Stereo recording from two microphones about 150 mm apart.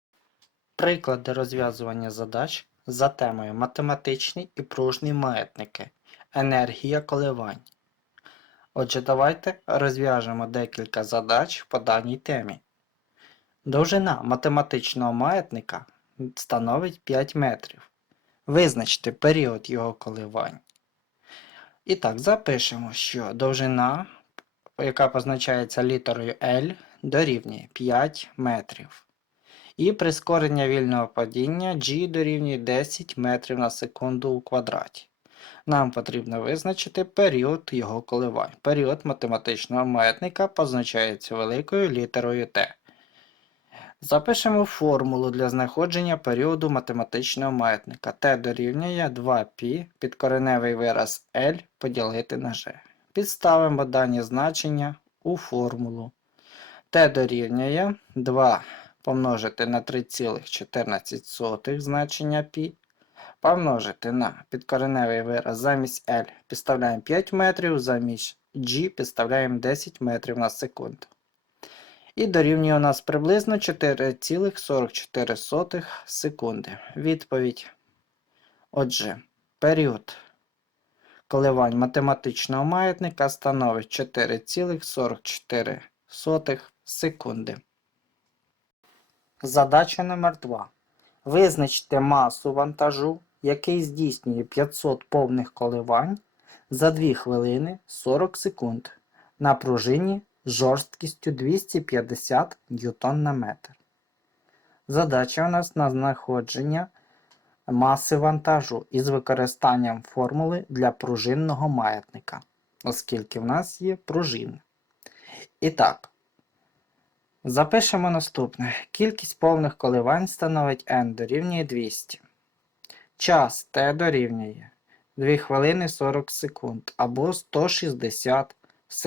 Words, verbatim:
Приклади розв'язування задач за темою математичні і пружні маятники. Енергія коливань. Отже, давайте розв'яжемо декілька задач по даній темі. Довжина математичного маятника становить п'ять метрів. Визначте період його коливань. І так, запишемо, що довжина, яка позначається літерою L, дорівнює п'ять метрів. І прискорення вільного падіння G дорівнює десять метрів на секунду у квадраті. Нам потрібно визначити період його коливань. Період математичного маятника позначається великою літерою T. Запишемо формулу для знаходження періоду математичного маятника. T дорівнює два пі підкореневий вираз L поділити на G. Підставимо дані значення у формулу. T дорівнює два помножити на три цілих чотирнадцять сотих значення π, помножити на підкореневий вираз замість L підставляємо п'ять метрів, замість G підставляємо десять метрів на секунду. І дорівнює у нас приблизно чотири цілих сорок чотири сотих секунди. Відповідь. Отже, період коливань математичного маятника становить чотири цілих сорок чотири сотих секунди. Задача номер два. Визначте масу вантажу, який здійснює п'ятсот повних коливань за дві хвилини сорок секунд на пружині з жорсткістю двісті п'ятдесят ньютон на метр. Задача у нас на знаходження маси вантажу із використанням формули для пружинного маятника, оскільки в нас є пружини. І так, запишемо наступне. Кількість повних коливань становить n дорівнює двісті. Час t дорівнює дві хвилини сорок секунд або сто шістдесят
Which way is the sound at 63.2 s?
25° left (ahead or behind).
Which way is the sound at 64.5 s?
20° left (ahead or behind).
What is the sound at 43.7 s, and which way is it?
Speech, 30° left (ahead or behind).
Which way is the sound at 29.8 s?
25° left (ahead or behind).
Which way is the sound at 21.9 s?
30° left (ahead or behind).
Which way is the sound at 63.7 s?
20° left (ahead or behind).